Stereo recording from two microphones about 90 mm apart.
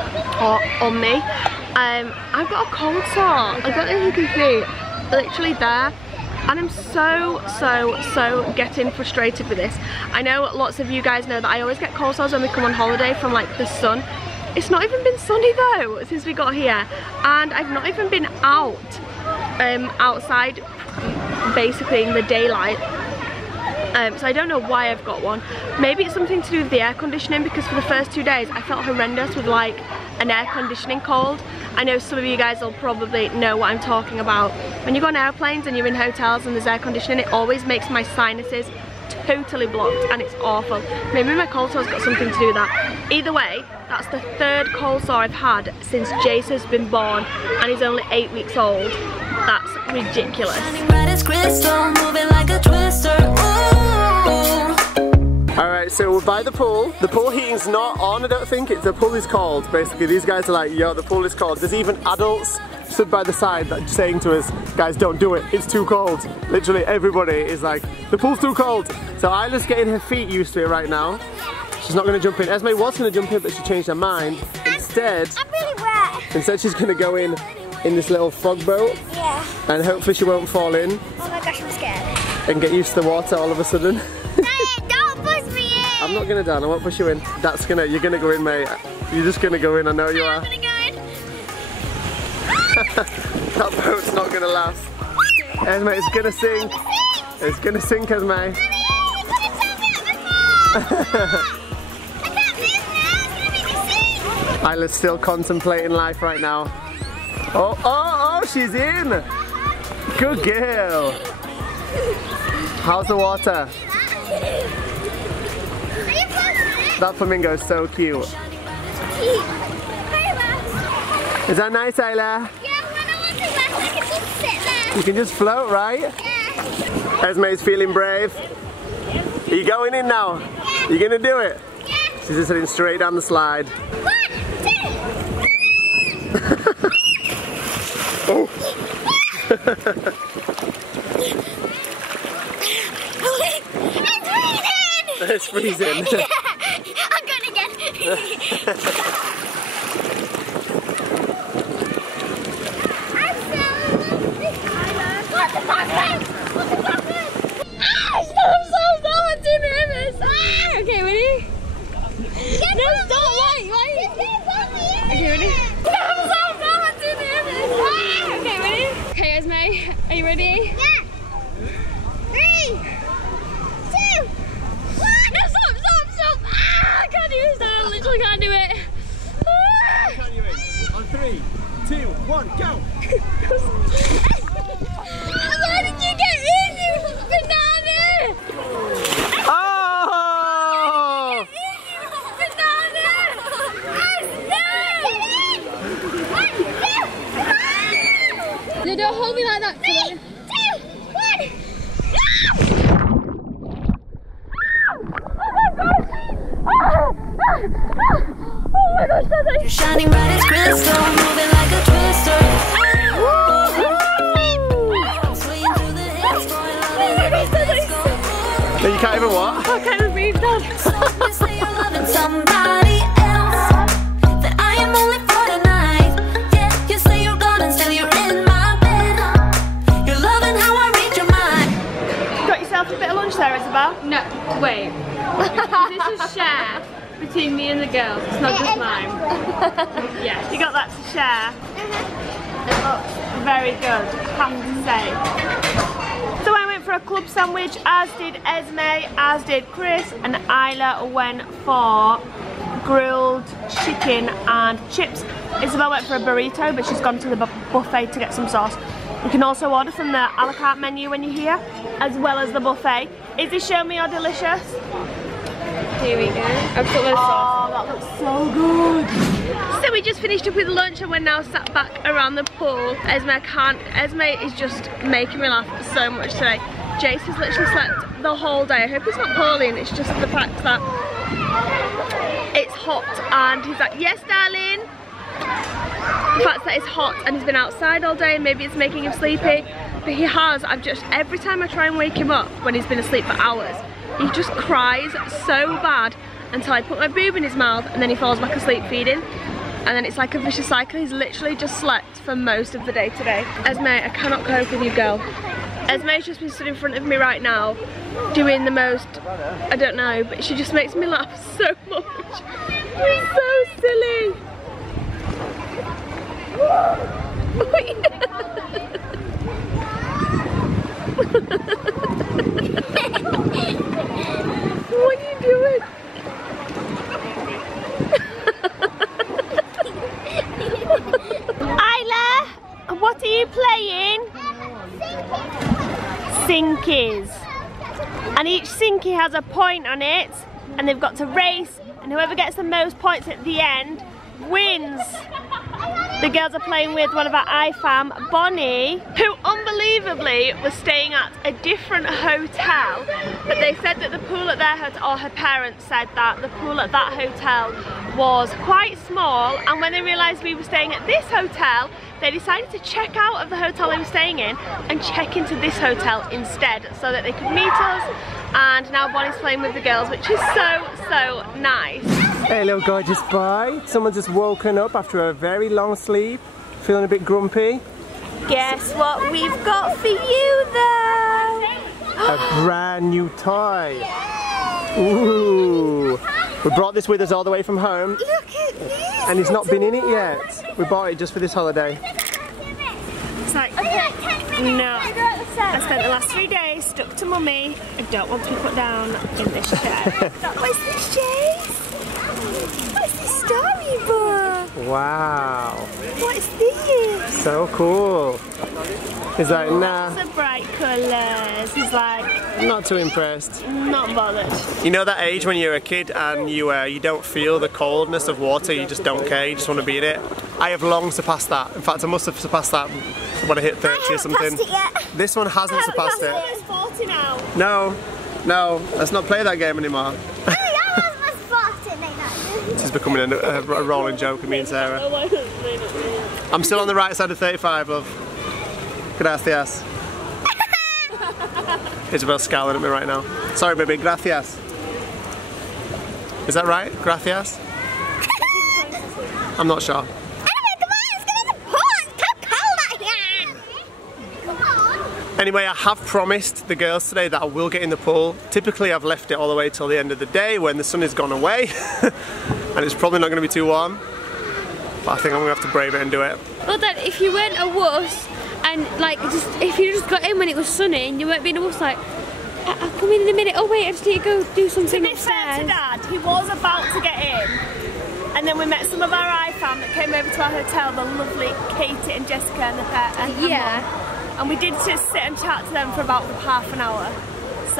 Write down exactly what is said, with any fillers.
hot on me. Um, I've got a cold sore. I don't know if you can see, literally there. And I'm so, so, so getting frustrated with this. I know lots of you guys know that I always get cold sores when we come on holiday from like the sun. It's not even been sunny though since we got here. And I've not even been out, um, outside basically in the daylight. Um, so I don't know why I've got one. Maybe it's something to do with the air conditioning, because for the first two days I felt horrendous with like an air conditioning cold. I know some of you guys will probably know what I'm talking about. When you go on airplanes and you're in hotels and there's air conditioning, it always makes my sinuses totally blocked and it's awful. Maybe my cold sore's got something to do with that. Either way, that's the third cold sore I've had since Jason's been born and he's only eight weeks old. That's ridiculous. Alright, so we're by the pool. The pool heating's not on, I don't think. It's, the pool is cold. Basically, these guys are like, yo, the pool is cold. There's even adults stood by the side that saying to us, guys, don't do it, it's too cold. Literally everybody is like, the pool's too cold. So Isla's getting her feet used to it right now. She's not gonna jump in. Esme was gonna jump in, but she changed her mind. Instead, I'm really wet. Instead she's gonna go in in this little frog boat. Yeah. And hopefully she won't fall in. Oh my gosh, I'm scared. And get used to the water all of a sudden. I'm not gonna down, I won't push you in. That's gonna, you're gonna go in, mate. You're just gonna go in, I know you are. I'm gonna go in. That boat's not gonna last. Esme, it's gonna sink. It's gonna sink, Esme. Mommy, I can't move now, it's gonna make me sink. Isla's still contemplating life right now. Oh, oh, oh, she's in. Good girl. How's the water? That flamingo is so cute. Is that nice, Isla? Yeah, when I want to rest, I can just sit there. You can just float, right? Yeah. Esme's feeling brave. Are you going in now? Yeah. You gonna do it? Yeah. She's just heading straight down the slide. One, two. Oh. It's freezing. It's freezing. Yeah. Okay, ready? No, stop! Why? Why? Okay, ready? No, stop! Stop! Okay, ready? Okay, Esme, are you ready? Yeah. Three, two, one. No, stop! Stop! Stop! Ah, I can't do this now. I literally can't do it. Ah. Can't you in? On three, two, one, go! How did you get in, you banana? Oh! No, don't hold me like that. Three, two, one. Oh my gosh, that's like... You're shining bright as crystal, moving like a twister. I'm swaying through the hills, going on. No, you can't even what? I can't even breathe now. Somebody else, that I am only for tonight. Yeah, you say you're gone and still you're in my bed. You're loving how I read your mind. Got yourself a bit of lunch there, Isabel? No, wait. This is share between me and the girls. It's not just mine. Yeah, you got that to share. It looks very good, I have to say. So I went for a club sandwich, as did Esme, as did Chris, and Isla went for grilled chicken and chips. Isabel went for a burrito, but she's gone to the buffet to get some sauce. You can also order from the a la carte menu when you're here, as well as the buffet. Izzy, show me your delicious. Here we go. I've put the sauce. Oh, that looks so good. So we just finished up with lunch and we're now sat back around the pool. Esme can't, Esme is just making me laugh so much today. Jace has literally slept the whole day. I hope he's not poorly, and it's just the fact that it's hot and he's like, yes darling. The fact that it's hot and he's been outside all day, maybe it's making him sleepy, but he has, I've just, every time I try and wake him up when he's been asleep for hours, he just cries so bad until I put my boob in his mouth and then he falls back asleep feeding. And then it's like a vicious cycle. He's literally just slept for most of the day today. Esme, I cannot cope with you, girl. Esme's just been stood in front of me right now doing the most, I don't know, but she just makes me laugh so much. She's so silly. Oh, what are you doing? Isla, what are you playing? Sinkies. And each Sinky has a point on it, and they've got to race, and whoever gets the most points at the end wins. The girls are playing with one of our I FAM, Bonnie, who unbelievably was staying at a different hotel, but they said that the pool at their hotel, or her parents said that the pool at that hotel was quite small, and when they realised we were staying at this hotel, they decided to check out of the hotel they were staying in and check into this hotel instead so that they could meet us. And now Bonnie's playing with the girls, which is so, so nice. Hey little gorgeous boy, someone just woken up after a very long sleep, feeling a bit grumpy. Guess what we've got for you though? A brand new toy. Ooh. We brought this with us all the way from home. Look at this. And it's not been in it yet. We bought it just for this holiday. It's like, no. I spent the last three days stuck to mummy. I don't want to be put down in this chair. What's this, Chase? What's this storybook? Wow. What's this? So cool. He's like, nah. Lots of bright colours. He's like, not too impressed. Not bothered. You know that age when you're a kid and you uh, you don't feel the coldness of water, you just don't care, you just want to be in it. I have long surpassed that. In fact, I must have surpassed that when I hit thirty or something. Passed it yet. This one hasn't surpassed it. It's forty now. No, no, let's not play that game anymore. This is becoming a, a, a rolling joke with me and Sarah. I'm still on the right side of thirty-five, love. Gracias. Isabel's scowling at me right now. Sorry, baby. Gracias. Is that right? Gracias? I'm not sure. Anyway, I have promised the girls today that I will get in the pool. Typically, I've left it all the way till the end of the day when the sun has gone away. And it's probably not going to be too warm. But I think I'm going to have to brave it and do it. Well, then, if you weren't a wuss, and like, just if you just got in when it was sunny and you weren't being a wuss, like, I'll come in in a minute, oh wait, I just need to go do something upstairs. To be fair to Dad, he was about to get in. And then we met some of our I FAM that came over to our hotel, the lovely Katie and Jessica and the pet. And yeah. And we did just sit and chat to them for about half an hour.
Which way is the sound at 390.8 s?
35° left (ahead or behind).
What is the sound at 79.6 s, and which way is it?
Speech, 50° left (ahead or behind).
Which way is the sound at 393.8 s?
20° left (ahead or behind).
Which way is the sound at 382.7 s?
35° left (ahead or behind).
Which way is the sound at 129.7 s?
20° left (ahead or behind).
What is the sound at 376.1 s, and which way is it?
Speech, 60° left (ahead or behind).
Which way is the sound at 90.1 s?
5° right (ahead or behind).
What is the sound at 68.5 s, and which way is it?
Speech, centre (ahead or behind).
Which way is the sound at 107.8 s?
85° left.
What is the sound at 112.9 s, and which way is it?
Speech, 60° left (ahead or behind).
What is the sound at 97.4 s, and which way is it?
Speech, 30° left (ahead or behind).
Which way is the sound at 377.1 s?
40° left (ahead or behind).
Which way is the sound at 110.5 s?
35° left (ahead or behind).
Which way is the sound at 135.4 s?
15° right (ahead or behind).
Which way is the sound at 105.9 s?
65° left (ahead or behind).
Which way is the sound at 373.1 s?
90° left.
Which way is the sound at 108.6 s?
40° left (ahead or behind).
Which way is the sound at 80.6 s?
40° left (ahead or behind).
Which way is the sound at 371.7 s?
Centre (ahead or behind).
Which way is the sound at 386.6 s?
70° left (ahead or behind).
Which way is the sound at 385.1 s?
55° left (ahead or behind).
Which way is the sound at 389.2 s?
45° left (ahead or behind).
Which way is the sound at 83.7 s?
15° left (ahead or behind).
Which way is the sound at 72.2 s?
45° left (ahead or behind).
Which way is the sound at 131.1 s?
20° left (ahead or behind).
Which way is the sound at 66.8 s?
25° left (ahead or behind).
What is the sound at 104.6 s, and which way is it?
Speech, 60° left (ahead or behind).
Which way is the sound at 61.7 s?
65° left (ahead or behind).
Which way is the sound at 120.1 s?
25° right (ahead or behind).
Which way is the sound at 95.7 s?
35° left (ahead or behind).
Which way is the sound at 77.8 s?
55° left (ahead or behind).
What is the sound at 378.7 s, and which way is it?
Speech, 5° left (ahead or behind).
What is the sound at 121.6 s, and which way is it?
Speech, 55° left (ahead or behind).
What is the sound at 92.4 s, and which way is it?
Cat, 5° right (ahead or behind).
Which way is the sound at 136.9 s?
15° right (ahead or behind).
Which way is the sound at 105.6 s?
50° left (ahead or behind).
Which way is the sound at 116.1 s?
30° right (ahead or behind).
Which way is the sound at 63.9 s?
20° left (ahead or behind).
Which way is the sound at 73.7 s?
40° left (ahead or behind).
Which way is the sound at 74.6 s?
Centre (ahead or behind).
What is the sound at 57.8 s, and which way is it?
Speech, 15° left (ahead or behind).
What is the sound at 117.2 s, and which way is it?
Speech, 35° left (ahead or behind).